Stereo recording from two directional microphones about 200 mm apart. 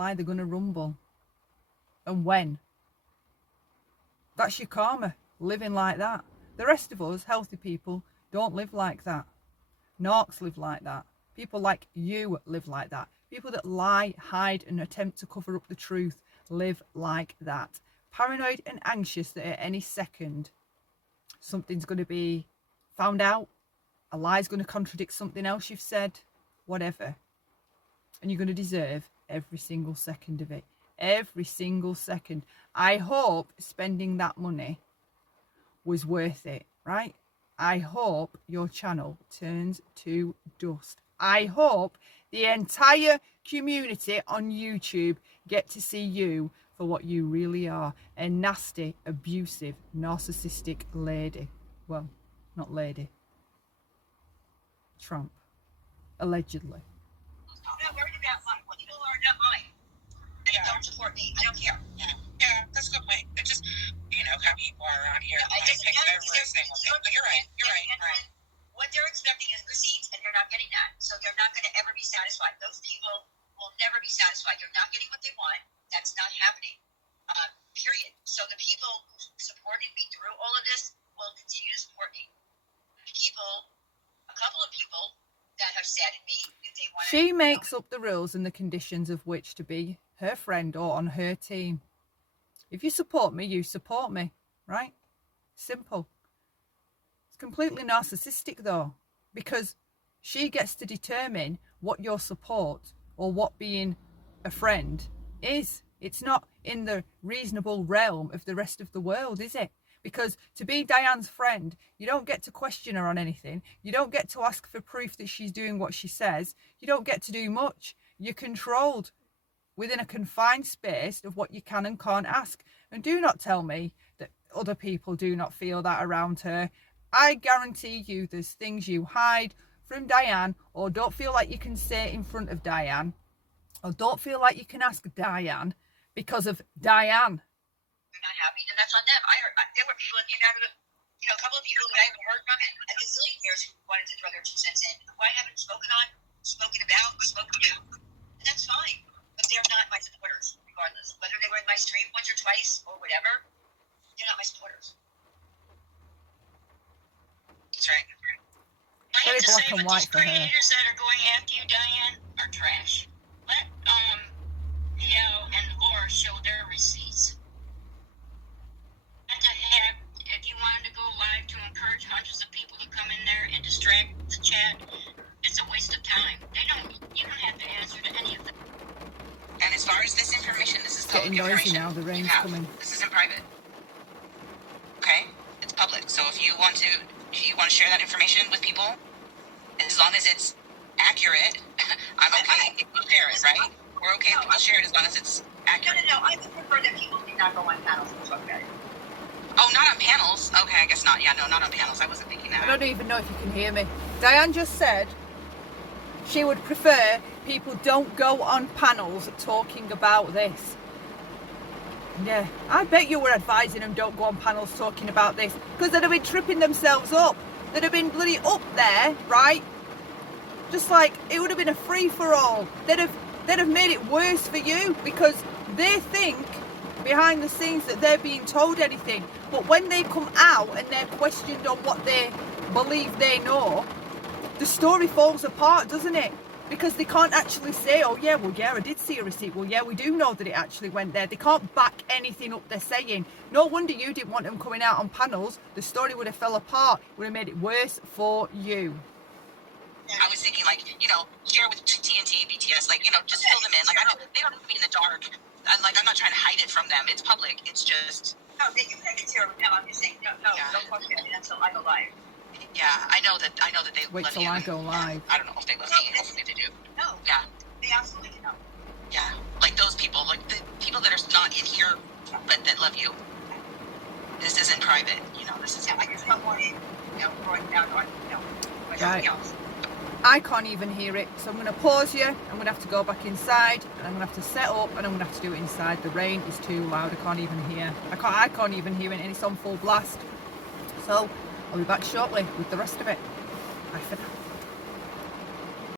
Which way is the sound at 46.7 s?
5° left (ahead or behind).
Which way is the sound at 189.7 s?
40° right (ahead or behind).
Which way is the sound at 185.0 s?
40° right (ahead or behind).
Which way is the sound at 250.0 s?
35° right (ahead or behind).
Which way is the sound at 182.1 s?
35° right (ahead or behind).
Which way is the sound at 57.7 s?
35° right (ahead or behind).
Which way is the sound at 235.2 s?
10° left (ahead or behind).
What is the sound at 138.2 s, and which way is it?
Speech, 35° right (ahead or behind).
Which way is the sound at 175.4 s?
35° right (ahead or behind).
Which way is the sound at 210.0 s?
5° left (ahead or behind).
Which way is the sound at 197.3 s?
55° right (ahead or behind).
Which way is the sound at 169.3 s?
35° right (ahead or behind).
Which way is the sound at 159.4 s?
35° right (ahead or behind).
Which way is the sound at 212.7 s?
5° left (ahead or behind).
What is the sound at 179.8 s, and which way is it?
Speech, 35° right (ahead or behind).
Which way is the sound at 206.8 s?
5° left (ahead or behind).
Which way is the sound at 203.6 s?
5° left (ahead or behind).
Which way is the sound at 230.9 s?
5° left (ahead or behind).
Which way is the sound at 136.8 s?
5° left (ahead or behind).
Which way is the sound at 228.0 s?
5° left (ahead or behind).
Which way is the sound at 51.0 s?
5° left (ahead or behind).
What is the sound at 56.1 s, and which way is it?
Speech, 5° left (ahead or behind).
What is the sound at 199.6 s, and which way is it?
A woman's voice, 40° right (ahead or behind).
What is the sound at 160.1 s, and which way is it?
Music, 35° right (ahead or behind).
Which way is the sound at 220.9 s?
5° left (ahead or behind).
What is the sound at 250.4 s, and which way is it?
Speech, 35° right (ahead or behind).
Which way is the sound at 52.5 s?
5° left (ahead or behind).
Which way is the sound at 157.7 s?
35° right (ahead or behind).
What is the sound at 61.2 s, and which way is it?
Speech, 30° right (ahead or behind).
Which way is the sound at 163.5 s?
35° right (ahead or behind).